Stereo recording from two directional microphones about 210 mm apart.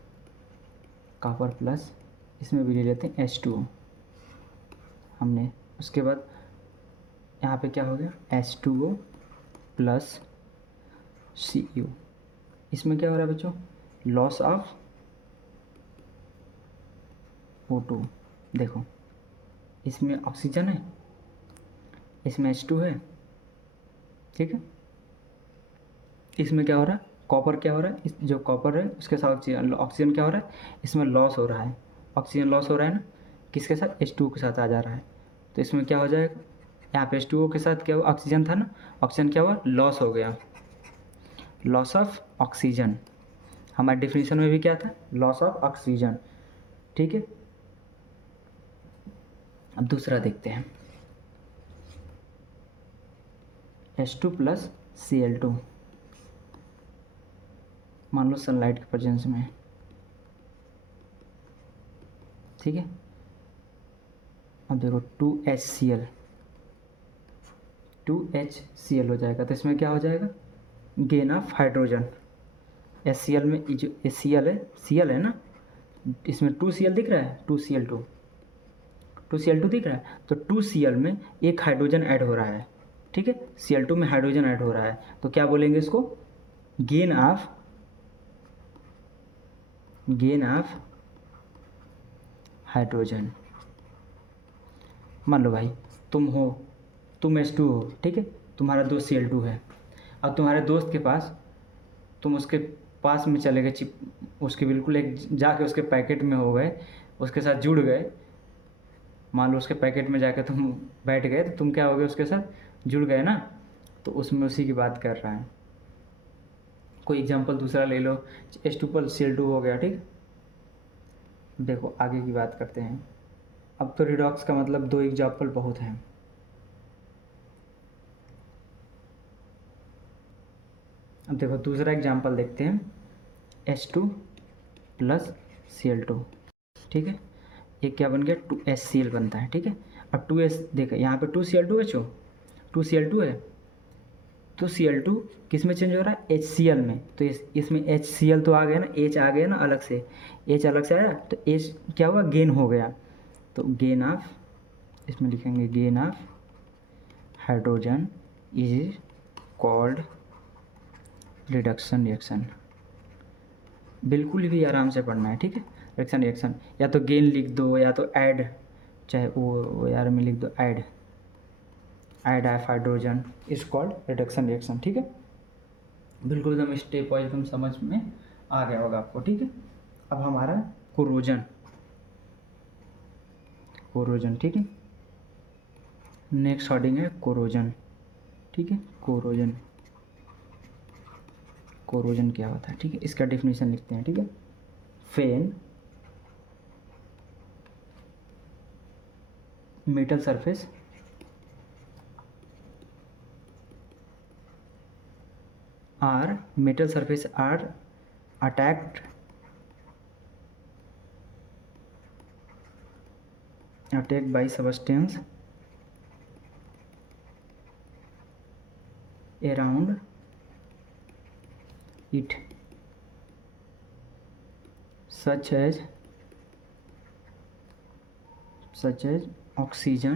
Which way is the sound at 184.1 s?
60° right (ahead or behind).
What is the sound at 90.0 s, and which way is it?
Speech, 55° right (ahead or behind).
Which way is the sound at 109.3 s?
55° right (ahead or behind).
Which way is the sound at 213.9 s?
55° right (ahead or behind).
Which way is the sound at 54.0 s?
55° right (ahead or behind).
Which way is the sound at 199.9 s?
55° right (ahead or behind).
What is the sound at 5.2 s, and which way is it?
Speech, 55° right (ahead or behind).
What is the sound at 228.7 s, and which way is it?
Speech, 60° right (ahead or behind).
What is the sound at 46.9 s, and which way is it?
Speech, 55° right (ahead or behind).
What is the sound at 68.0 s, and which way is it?
Speech, 55° right (ahead or behind).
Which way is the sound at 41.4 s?
55° right (ahead or behind).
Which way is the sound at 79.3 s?
55° right (ahead or behind).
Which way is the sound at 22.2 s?
55° right (ahead or behind).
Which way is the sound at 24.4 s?
55° right (ahead or behind).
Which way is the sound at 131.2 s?
45° right (ahead or behind).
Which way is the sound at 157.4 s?
55° right (ahead or behind).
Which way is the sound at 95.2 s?
55° right (ahead or behind).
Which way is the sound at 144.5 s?
55° right (ahead or behind).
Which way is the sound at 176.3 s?
45° right (ahead or behind).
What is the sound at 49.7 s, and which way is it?
Speech, 55° right (ahead or behind).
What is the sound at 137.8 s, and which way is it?
Speech, 55° right (ahead or behind).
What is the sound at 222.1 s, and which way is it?
Speech, 55° right (ahead or behind).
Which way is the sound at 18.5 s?
55° right (ahead or behind).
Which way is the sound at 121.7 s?
45° right (ahead or behind).